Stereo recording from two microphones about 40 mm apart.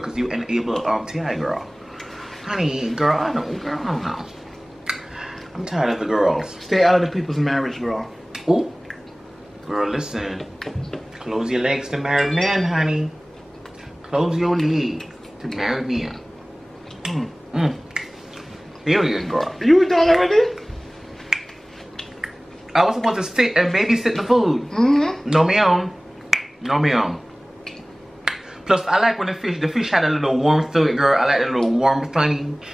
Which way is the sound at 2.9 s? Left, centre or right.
Centre.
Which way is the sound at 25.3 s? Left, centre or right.
Centre.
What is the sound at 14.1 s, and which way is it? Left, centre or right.
Speech, centre.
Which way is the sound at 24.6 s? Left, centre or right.
Centre.